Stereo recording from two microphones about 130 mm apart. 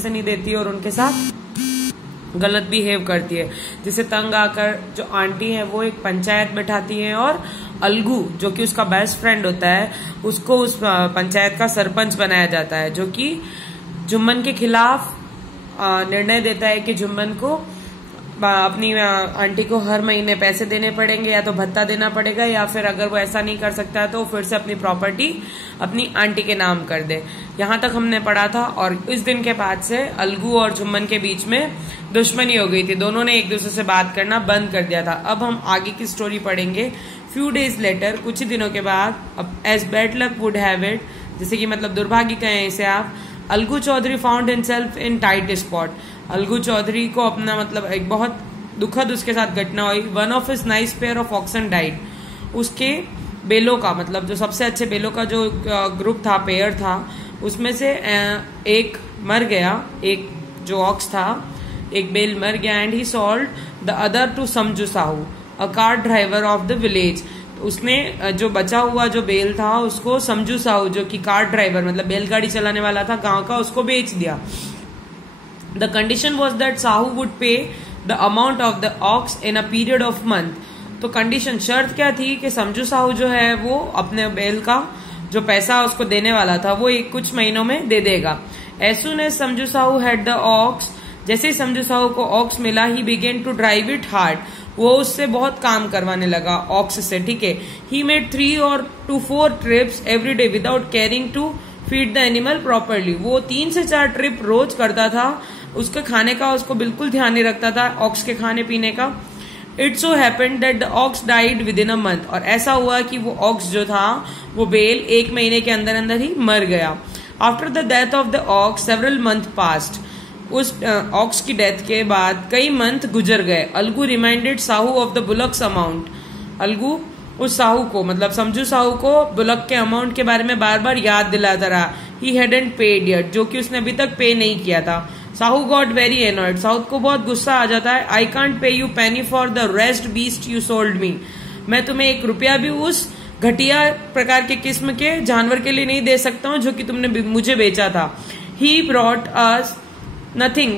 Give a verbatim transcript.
नहीं देती है और उनके साथ गलत बिहेव करती है, जिसे तंग आकर जो आंटी है वो एक पंचायत बैठाती है और अलगू जो कि उसका बेस्ट फ्रेंड होता है उसको उस पंचायत का सरपंच बनाया जाता है, जो कि जुम्मन के खिलाफ निर्णय देता है कि जुम्मन को अपनी आंटी को हर महीने पैसे देने पड़ेंगे या तो भत्ता देना पड़ेगा, या फिर अगर वो ऐसा नहीं कर सकता है तो फिर से अपनी प्रॉपर्टी अपनी आंटी के नाम कर दे। यहाँ तक हमने पढ़ा था। और इस दिन के बाद से अलगू और जुम्मन के बीच में दुश्मनी हो गई थी, दोनों ने एक दूसरे से बात करना बंद कर दिया था। अब हम आगे की स्टोरी पढ़ेंगे। फ्यू डेज लेटर, कुछ ही दिनों के बाद, अब as bad luck would have it, जैसे कि मतलब दुर्भाग्य कहें इसे आप, Algu Chaudhary found himself in tight spot. Algu Chaudhary को अपना मतलब एक बहुत दुखद उसके साथ घटना हुई। One of his nice pair of oxen died, उसके बेलों का मतलब जो सबसे अच्छे बेलों का जो ग्रुप था, पेयर था, उसमें से एक मर गया, एक जो ऑक्स था, एक बेल मर गया। And he sold the other to समजू Sahu, a car driver of the village. उसने जो बचा हुआ जो बेल था उसको समजू साहू, जो कि कार ड्राइवर मतलब बैलगाड़ी चलाने वाला था गांव का, उसको बेच दिया। The condition was that Sahu would पे the amount of the ox in a period of month. तो कंडीशन, शर्त क्या थी कि समजू साहू जो है वो अपने बेल का जो पैसा उसको देने वाला था वो एक कुछ महीनों में दे देगा। एज सून एज समजू साहू हैड द ऑक्स, जैसे ही समजू साहू को ऑक्स मिला, ही begin to drive it hard, वो उससे बहुत काम करवाने लगा ऑक्स से, ठीक है। ही मेड थ्री और to four trips every day without caring to feed the animal properly. वो तीन से चार ट्रिप रोज करता था, उसके खाने का उसको बिल्कुल ध्यान नहीं रखता था, ऑक्स के खाने पीने का। It so happened that the ox died with in a month, और ऐसा हुआ कि वो ऑक्स जो था वो बेल एक महीने के अंदर अंदर ही मर गया। After the death of the ox several month past, उस ऑक्स की डेथ के बाद कई मंथ गुजर गए। Algu reminded Sahu of the bullocks amount, Algu उस साहू को मतलब समझू साहू को बुलक के अमाउंट के बारे में बार बार याद दिलाता रहा। ही हैडंट पेड येट, जो कि उसने अभी तक पे नहीं किया था। Sahu got very annoyed, Sahu को बहुत गुस्सा आ जाता है। I can't pay you Penney for the rest beast you sold me, मैं तुम्हें एक रुपया भी उस घटिया प्रकार के किस्म के जानवर के लिए नहीं दे सकता हूँ जो कि तुमने मुझे बेचा था। He brought us nothing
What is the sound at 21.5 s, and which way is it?
Speech, 30° right (ahead or behind).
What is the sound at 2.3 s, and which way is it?
A man's voice, 10° right (ahead or behind).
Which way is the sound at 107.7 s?
10° left (ahead or behind).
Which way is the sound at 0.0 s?
15° right (ahead or behind).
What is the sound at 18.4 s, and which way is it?
Speech, 15° right (ahead or behind).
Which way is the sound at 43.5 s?
Centre (ahead or behind).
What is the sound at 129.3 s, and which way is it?
Speech, centre (ahead or behind).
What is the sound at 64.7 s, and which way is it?
Speech, centre (ahead or behind).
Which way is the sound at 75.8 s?
5° left (ahead or behind).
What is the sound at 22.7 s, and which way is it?
A woman's voice, 15° right (ahead or behind).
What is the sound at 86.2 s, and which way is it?
A woman's voice, 10° left (ahead or behind).